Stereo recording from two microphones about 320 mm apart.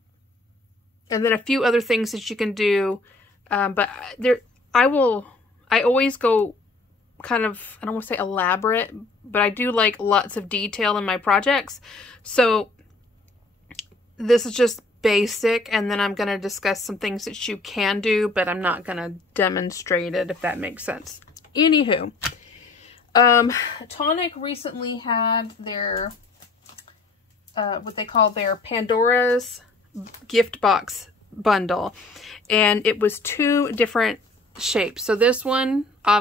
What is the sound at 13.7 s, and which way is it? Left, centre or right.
Speech, centre.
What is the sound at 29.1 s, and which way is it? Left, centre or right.
Speech, centre.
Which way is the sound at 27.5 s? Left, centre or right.
Centre.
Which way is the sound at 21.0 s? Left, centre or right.
Centre.